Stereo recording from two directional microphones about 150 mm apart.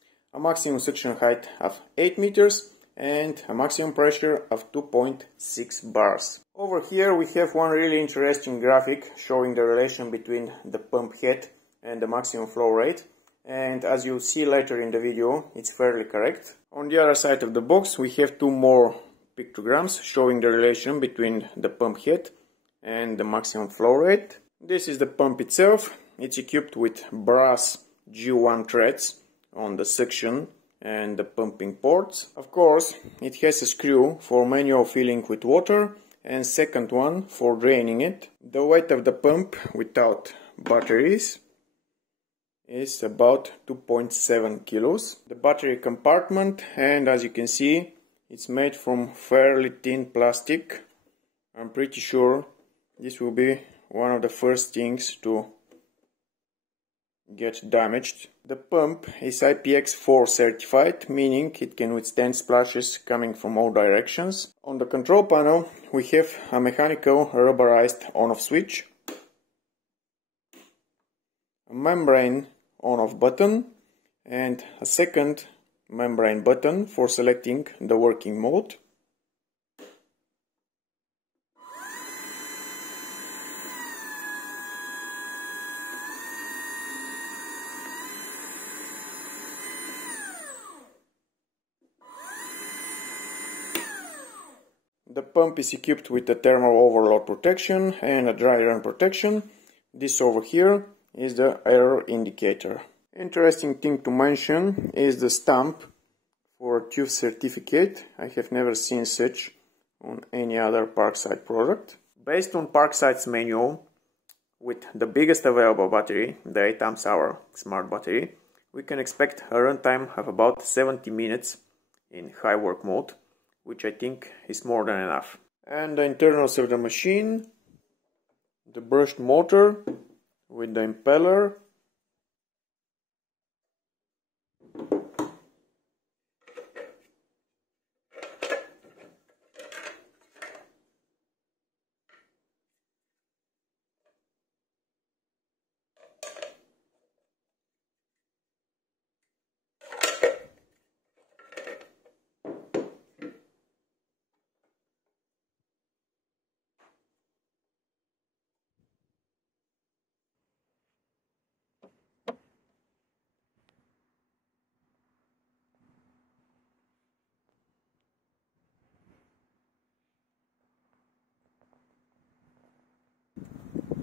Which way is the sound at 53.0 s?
60° left (ahead or behind).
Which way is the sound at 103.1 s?
20° left (ahead or behind).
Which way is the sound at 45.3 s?
50° left (ahead or behind).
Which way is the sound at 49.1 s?
55° left (ahead or behind).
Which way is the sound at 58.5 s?
35° left (ahead or behind).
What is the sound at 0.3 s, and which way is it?
Speech, 35° left (ahead or behind).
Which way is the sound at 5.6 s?
20° left (ahead or behind).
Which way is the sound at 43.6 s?
45° left (ahead or behind).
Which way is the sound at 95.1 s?
35° left (ahead or behind).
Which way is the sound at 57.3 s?
40° left (ahead or behind).